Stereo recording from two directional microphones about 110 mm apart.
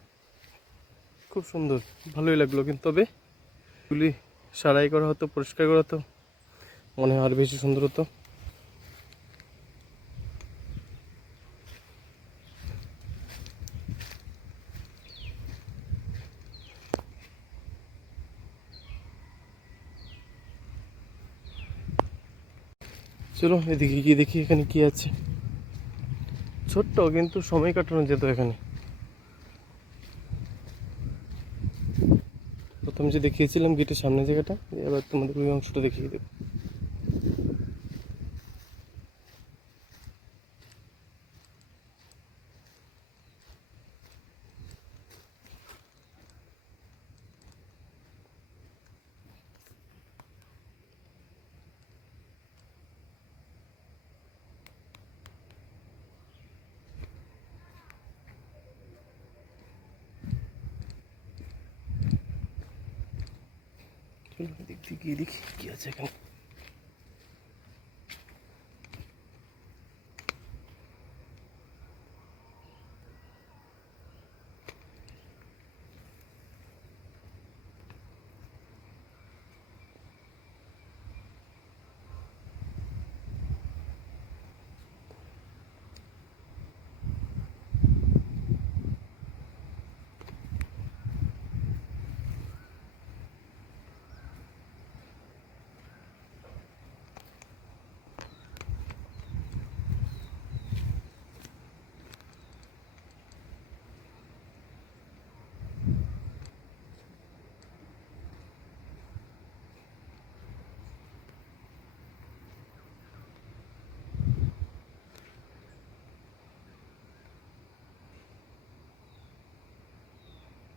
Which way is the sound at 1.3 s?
30° left (ahead or behind).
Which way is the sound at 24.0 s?
55° right (ahead or behind).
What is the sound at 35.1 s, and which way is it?
Speech, 65° right (ahead or behind).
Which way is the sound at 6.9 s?
45° right (ahead or behind).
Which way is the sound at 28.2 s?
65° right (ahead or behind).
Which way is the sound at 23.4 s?
45° right (ahead or behind).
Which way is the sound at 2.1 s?
10° left (ahead or behind).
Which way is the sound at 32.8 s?
60° right (ahead or behind).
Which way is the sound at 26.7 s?
45° right (ahead or behind).